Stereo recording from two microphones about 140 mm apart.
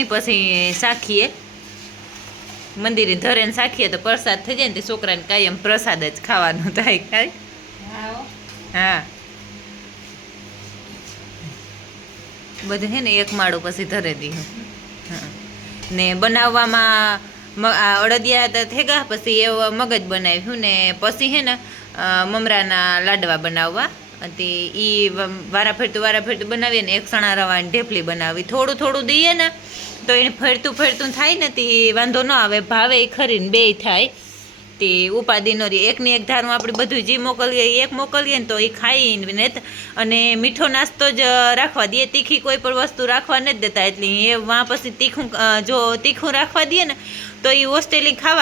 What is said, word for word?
પછી સાખીએ મંદિરે ધરેને સાખીએ તો પ્રસાદ થઈ જાય ને તે છોકરાને કાયમ પ્રસાદ જ ખાવાનું થાય કાંઈ. હા બધું હે ને એક માળું પછી ધરે દીધું. હા ને બનાવવામાં અડદિયા તો થઈ ગયા પછી એ મગજ બનાવ્યું ને પછી હે ને મમરાના લાડવા બનાવવા તે એ વારા ફેરતું વારા ફેરતું બનાવીએ ને એક સણા રવાની ઢેફલી બનાવી થોડું થોડું દઈએ ને તો એને ફેરતું ફેરતું થાય ને તે વાંધો ન આવે ભાવે એ ખરીને બે થાય તે ઉપાધિ ન રહી. એકની એક ધારું આપણે બધું જે મોકલીએ એક મોકલીએ ને તો એ ખાઈને અને મીઠો નાસ્તો જ રાખવા દઈએ, તીખી કોઈ પણ વસ્તુ રાખવા નથી દેતા. એટલે એ વાં પછી તીખું જો તીખું રાખવા દઈએ ને તો એ હોસ્ટેલી ખાવા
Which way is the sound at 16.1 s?
15° left (ahead or behind).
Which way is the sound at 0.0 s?
15° left (ahead or behind).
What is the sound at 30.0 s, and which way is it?
A woman's voice, 15° left (ahead or behind).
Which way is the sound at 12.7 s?
20° left (ahead or behind).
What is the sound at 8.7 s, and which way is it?
A woman's voice, 20° left (ahead or behind).